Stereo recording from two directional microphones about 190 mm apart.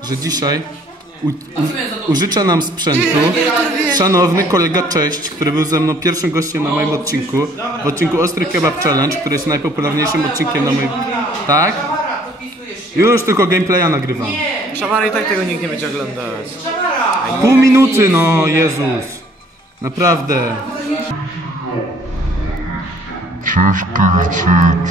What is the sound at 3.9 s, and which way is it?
A man's voice, 20° right (ahead or behind).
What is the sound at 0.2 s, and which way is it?
A man's voice, 20° right (ahead or behind).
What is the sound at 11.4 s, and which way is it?
Speech, 15° right (ahead or behind).